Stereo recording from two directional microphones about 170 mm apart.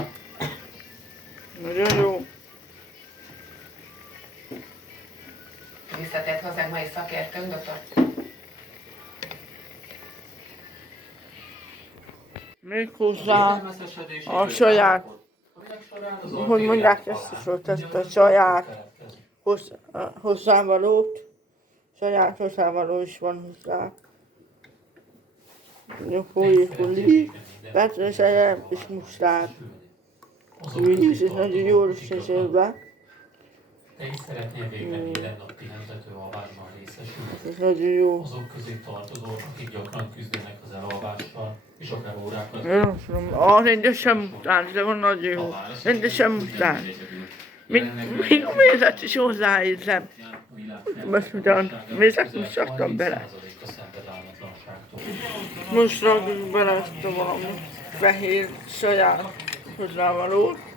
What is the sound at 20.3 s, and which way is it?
Speech, 40° right (ahead or behind).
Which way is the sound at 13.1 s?
45° right (ahead or behind).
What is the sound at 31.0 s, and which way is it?
Speech, 45° right (ahead or behind).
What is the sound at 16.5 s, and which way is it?
Speech, 10° left (ahead or behind).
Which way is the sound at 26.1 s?
50° right (ahead or behind).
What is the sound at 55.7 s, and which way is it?
Speech, 10° left (ahead or behind).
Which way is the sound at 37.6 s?
50° right (ahead or behind).